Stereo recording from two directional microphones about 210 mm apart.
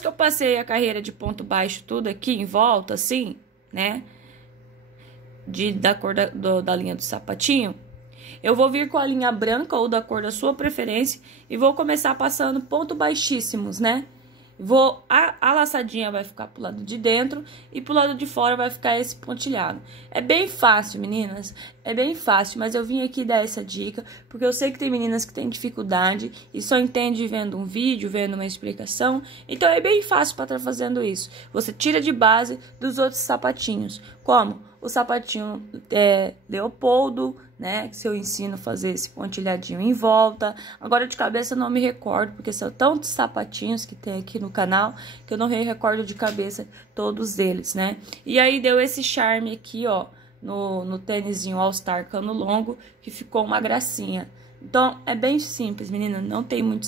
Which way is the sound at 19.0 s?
20° right (ahead or behind).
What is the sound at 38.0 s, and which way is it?
Speech, 15° right (ahead or behind).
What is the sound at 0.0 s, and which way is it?
Speech, 35° right (ahead or behind).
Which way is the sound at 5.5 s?
35° right (ahead or behind).